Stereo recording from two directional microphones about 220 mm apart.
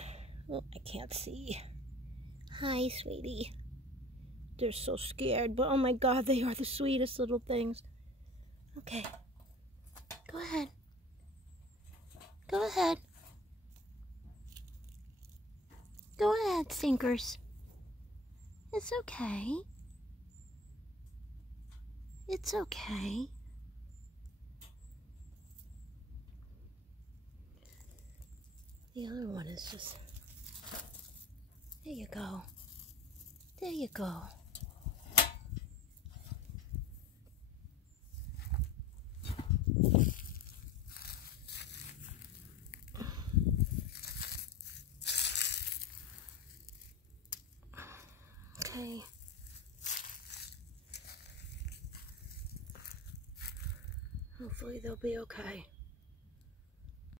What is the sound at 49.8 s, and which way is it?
Crushing, 35° left (ahead or behind).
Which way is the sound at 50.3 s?
50° left (ahead or behind).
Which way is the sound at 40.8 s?
45° left (ahead or behind).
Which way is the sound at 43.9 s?
45° left (ahead or behind).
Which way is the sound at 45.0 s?
50° left (ahead or behind).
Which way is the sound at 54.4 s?
5° right (ahead or behind).